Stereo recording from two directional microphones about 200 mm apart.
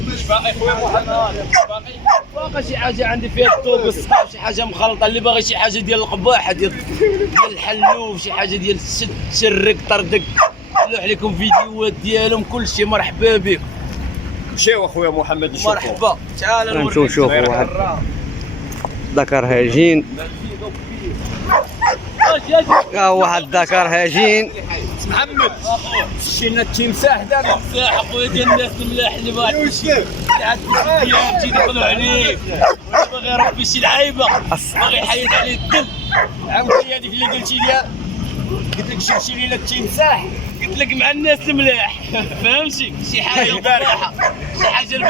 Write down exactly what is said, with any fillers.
مش باقي خويا محمد باقي باقي شي حاجه عندي فيها الطوب والصحاب شي حاجه مخلطه اللي باغي شي حاجه ديال القباح ديال ديال الحلوف شي حاجه ديال الشد شرك طردك نلوح لكم فيديوهات ديالهم كلشي مرحبا بكم مشيو اخويا محمد نشوفوا مرحبا تعال نوريك نشوفوا واحد ذكر هاجين ها واحد ذكر هاجين محمد شينا التمساح دابا التمساح اخويا ديال الناس الملاح اللي باغي يمشي عاد تجي يدخلوا عليه باغي يربي شي لعيبه باغي يحيد عليه الدم عاوتاني هذيك اللي قلتي لي قلت لك شي ليله التمساح قلت لك مع الناس الملاح فهمتي شي حاجه البارحه شي حاجه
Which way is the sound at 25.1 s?
60° left (ahead or behind).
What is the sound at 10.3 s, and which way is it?
Dog, 25° right (ahead or behind).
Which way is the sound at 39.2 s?
45° left (ahead or behind).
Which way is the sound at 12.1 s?
25° left (ahead or behind).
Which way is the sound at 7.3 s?
20° right (ahead or behind).